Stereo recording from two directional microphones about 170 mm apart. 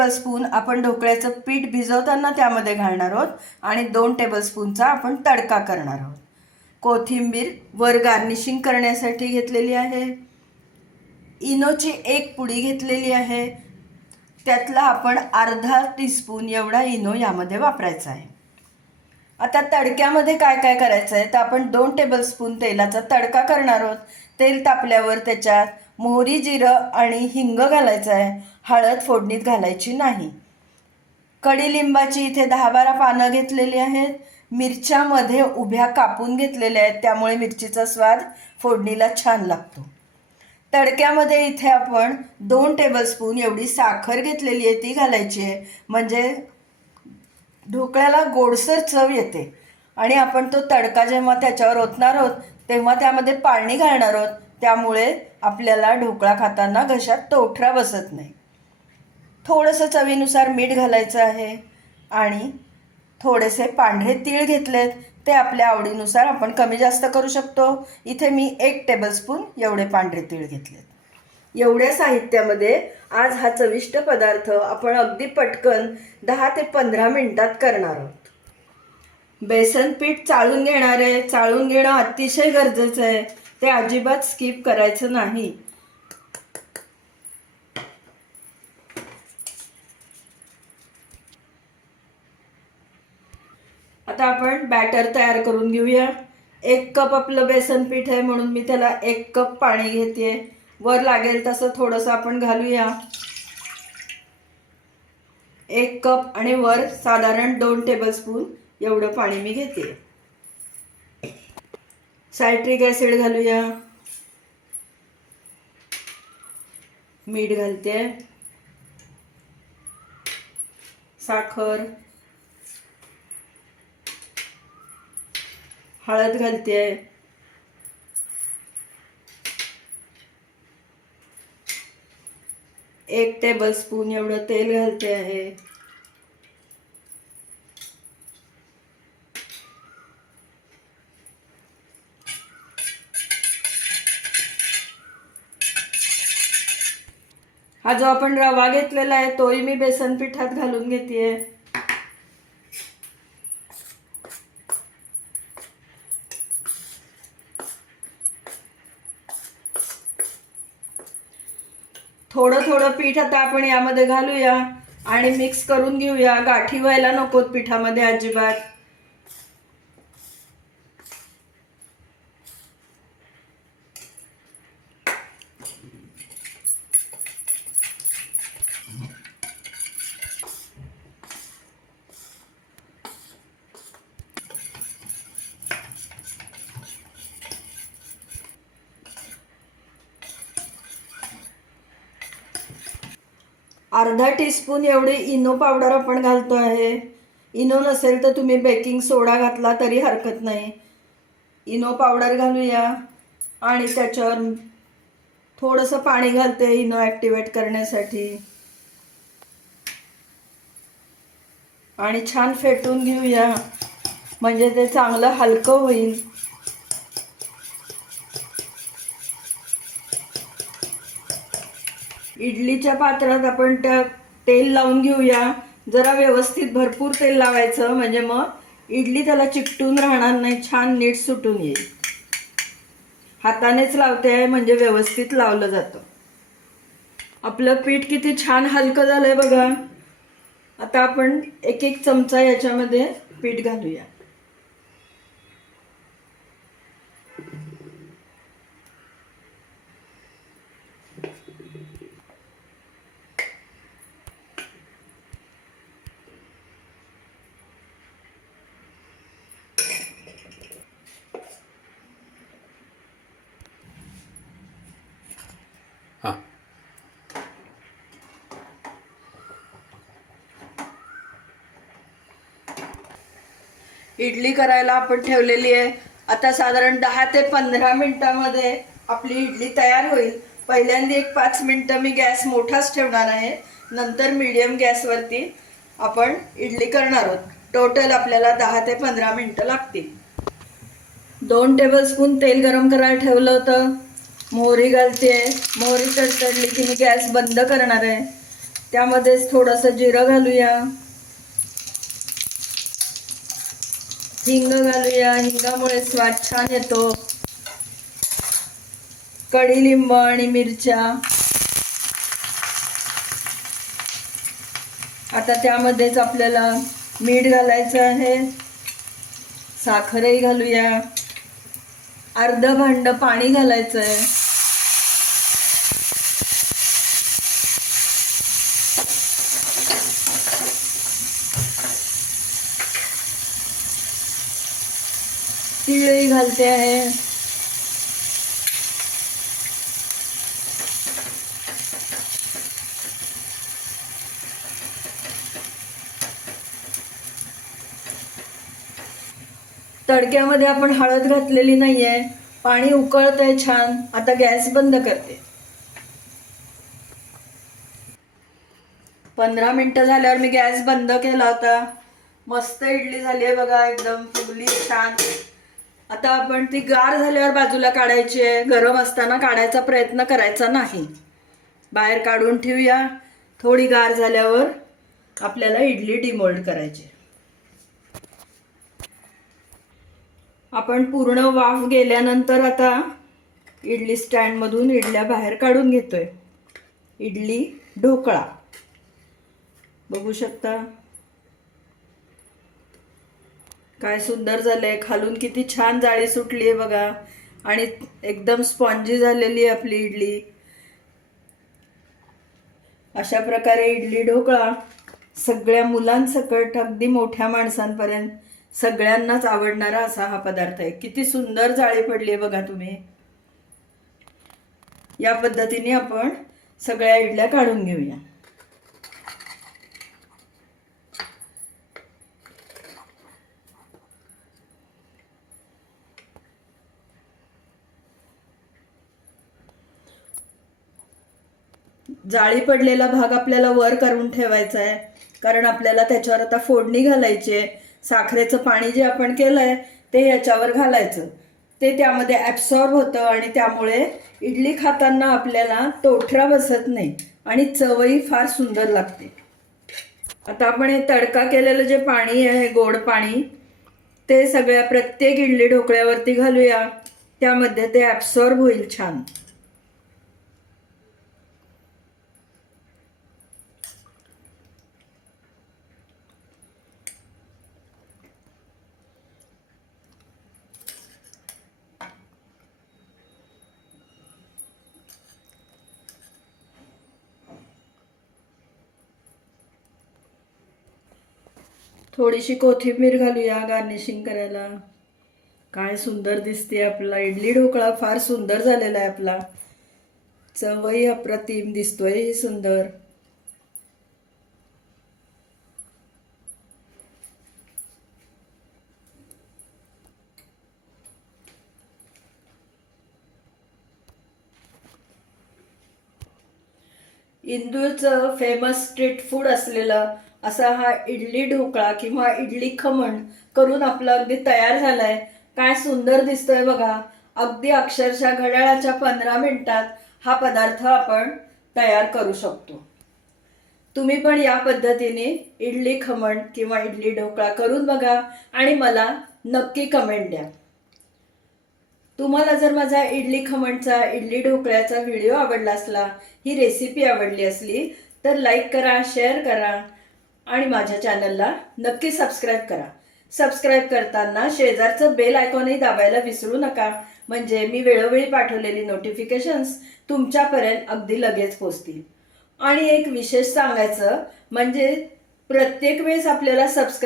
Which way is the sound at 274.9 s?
65° left (ahead or behind).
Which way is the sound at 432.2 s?
40° left (ahead or behind).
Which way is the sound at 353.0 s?
15° left (ahead or behind).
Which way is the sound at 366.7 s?
90° left.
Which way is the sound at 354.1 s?
50° left (ahead or behind).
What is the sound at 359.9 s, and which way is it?
A woman's voice, 60° left (ahead or behind).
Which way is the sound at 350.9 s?
15° left (ahead or behind).